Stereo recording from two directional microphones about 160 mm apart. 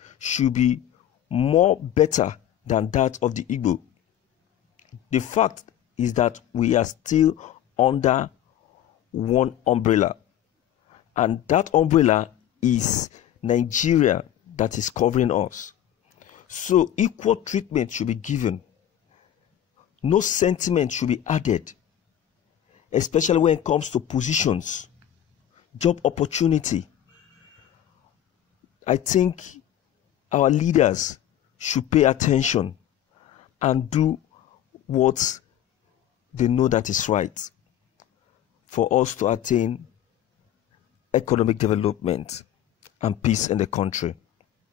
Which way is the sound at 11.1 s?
50° left (ahead or behind).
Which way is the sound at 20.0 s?
50° left (ahead or behind).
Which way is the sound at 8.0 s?
45° left (ahead or behind).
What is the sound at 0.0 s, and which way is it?
Speech, 45° left (ahead or behind).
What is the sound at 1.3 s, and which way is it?
Speech, 35° left (ahead or behind).